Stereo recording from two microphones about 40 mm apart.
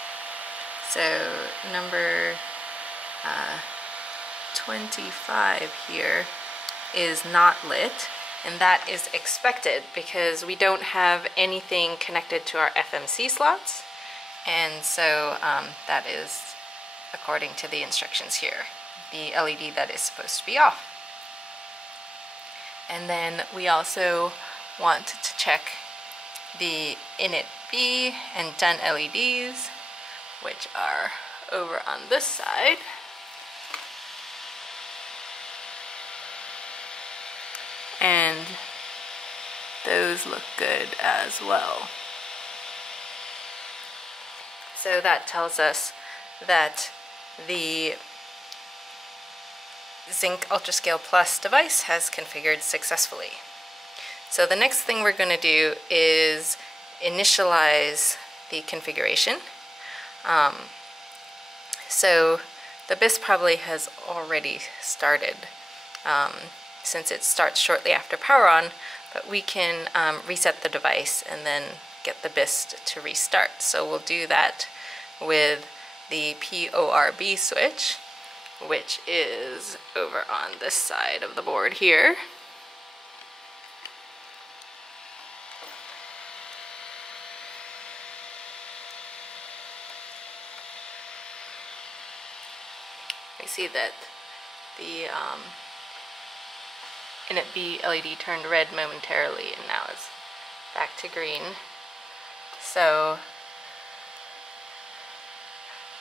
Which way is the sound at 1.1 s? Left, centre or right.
Right.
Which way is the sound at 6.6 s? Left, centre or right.
Centre.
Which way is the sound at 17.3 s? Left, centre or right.
Centre.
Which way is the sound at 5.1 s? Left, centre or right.
Centre.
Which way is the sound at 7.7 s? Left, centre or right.
Centre.